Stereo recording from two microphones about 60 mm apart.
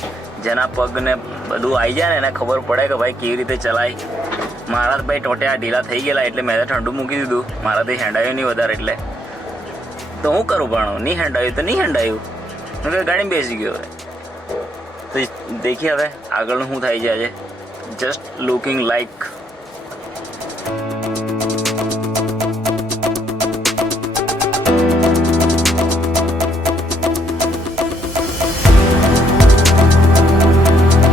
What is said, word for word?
જેના પગને બધું આવી જાય ને એને ખબર પડે કે ભાઈ કેવી રીતે ચલાય. મારા ભાઈ ટોટિયા ઢીલા થઈ ગયેલા એટલે મેં ઠંડુ મૂકી દીધું. મારાથી હેંડાયું નહીં વધારે એટલે તો હું કરું પણ નહીં હેંડાયું તો નહીં હેંડાયું હું ગાડીમાં બેસી ગયો. હવે તો દેખીએ હવે આગળનું શું થાય છે. આજે જસ્ટ લુકિંગ લાઈક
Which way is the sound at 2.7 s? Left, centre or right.
Right.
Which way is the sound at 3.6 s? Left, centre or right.
Centre.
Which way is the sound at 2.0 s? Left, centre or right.
Right.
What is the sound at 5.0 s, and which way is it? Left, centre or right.
Speech, centre.